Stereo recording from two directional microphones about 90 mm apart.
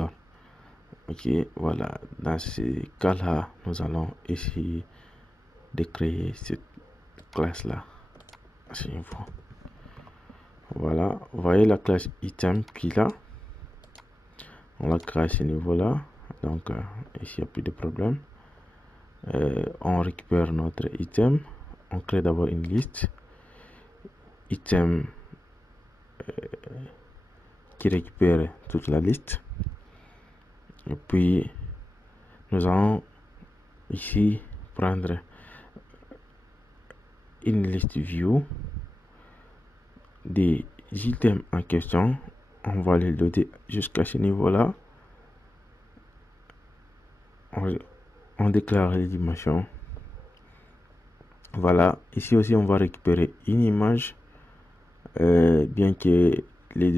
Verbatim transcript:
Ok, voilà, dans ce cas-là, nous allons essayer de créer cette classe-là. Voilà, vous voyez la classe item qui est là. On la crée à ce niveau-là. Donc, euh, ici, il n'y a plus de problème. Euh, on récupère notre item. On crée d'abord une liste. Item euh, qui récupère toute la liste. Et puis, nous allons ici prendre une liste view des items en question. On va les loader jusqu'à ce niveau-là. On, on déclare les dimensions. Voilà. Ici aussi, on va récupérer une image. Euh, bien que les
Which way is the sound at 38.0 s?
20° left (ahead or behind).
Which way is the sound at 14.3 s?
15° left (ahead or behind).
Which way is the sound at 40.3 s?
20° left (ahead or behind).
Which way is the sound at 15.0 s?
15° left (ahead or behind).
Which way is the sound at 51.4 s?
25° left (ahead or behind).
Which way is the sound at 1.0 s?
10° left (ahead or behind).